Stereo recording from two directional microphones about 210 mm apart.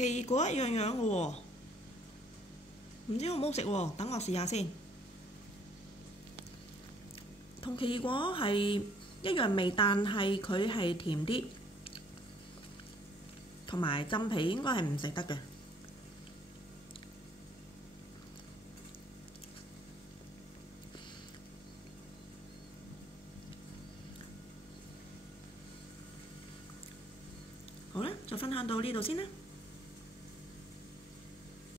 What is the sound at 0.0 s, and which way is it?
Speech, 35° left (ahead or behind).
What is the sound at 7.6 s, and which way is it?
A woman's voice, 25° left (ahead or behind).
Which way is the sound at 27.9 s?
25° left (ahead or behind).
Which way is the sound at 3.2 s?
30° left (ahead or behind).